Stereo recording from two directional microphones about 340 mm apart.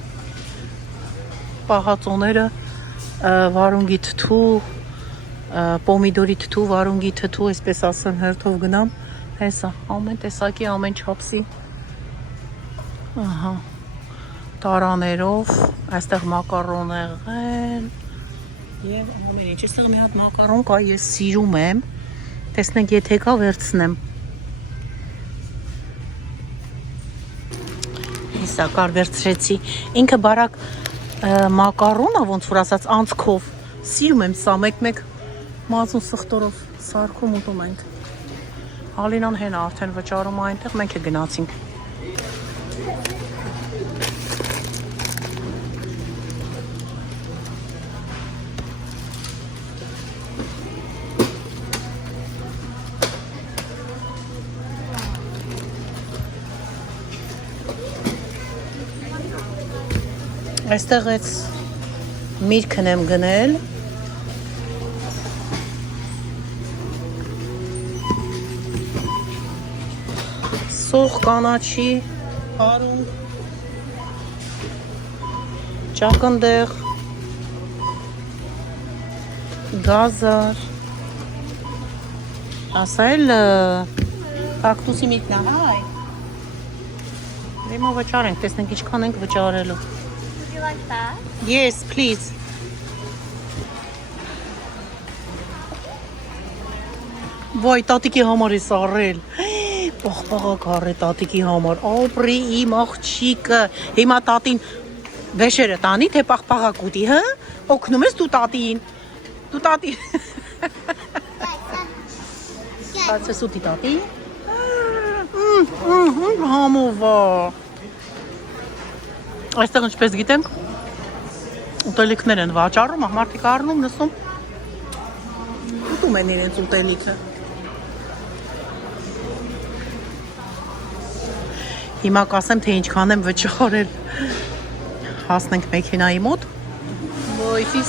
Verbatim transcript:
Պահածոները վարունգի թթու, պոմիդորի թթու, վարունգի թթու, այսպես ասեմ, հերթով գնամ, հեսա, ամեն տեսակի, ամեն չափսի, ահա, տարաներով, այստեղ մակարոնեղեն, և ամեն ինչ, այստեղ մի հատ մակարոն կա, ես սիրում եմ, տեսնենք եթե կա վերցնեմ, հեսա կար վերցրեցի, ինքը բարակ մակարոնը ոնց որ ասած անցքով սիրում եմ սա մեկ-մեկ մազուն սխտորով սարքում ուտում ենք Ալինան հեն արդեն վճարում այնտեղ մենք է գնացինք Այստեղ էց միրգն եմ գնել Սող կանաչի հարում ճակնդեղ գազար ասա էլ կակտուսի միրգն է հայ Դեմա վճարենք տեսնենք ինչքան ենք վճարելու Like that? Yes, please. Վայ, տատիկի համար ես առել։ Պաղպաղակ առե տատիկի համար։ Ապրի իմ աղջիկը։ Հիմա տատին վեշերը տանի, թե պաղպաղակ ուտի, հա? Օգնում ես դու տատին։ Դու տատին։ Սացես ուտի տատի։ Համովա։ Այստեղ ինչպես գիտենք, ուտելիքներ են վաճառում, մարդիկ առնում, նսում, ուտում են իրենց ուտելիքը։ Հիմա կասեմ, թե ինչքան եմ վճարել, հասնենք մեքենայի մոտ, ոյ,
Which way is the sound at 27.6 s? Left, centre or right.
Centre.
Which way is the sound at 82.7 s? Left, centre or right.
Centre.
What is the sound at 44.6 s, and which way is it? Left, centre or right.
Crumpling, centre.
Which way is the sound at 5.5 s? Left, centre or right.
Centre.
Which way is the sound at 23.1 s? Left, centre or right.
Centre.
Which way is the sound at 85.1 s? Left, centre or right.
Centre.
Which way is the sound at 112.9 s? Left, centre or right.
Centre.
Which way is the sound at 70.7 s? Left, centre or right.
Centre.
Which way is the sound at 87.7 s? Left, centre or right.
Centre.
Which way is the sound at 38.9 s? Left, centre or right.
Centre.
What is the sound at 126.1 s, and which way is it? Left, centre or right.
Speech, centre.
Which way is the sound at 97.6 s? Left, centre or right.
Centre.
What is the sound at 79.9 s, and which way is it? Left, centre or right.
Speech, centre.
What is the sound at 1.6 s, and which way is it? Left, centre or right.
Speech, centre.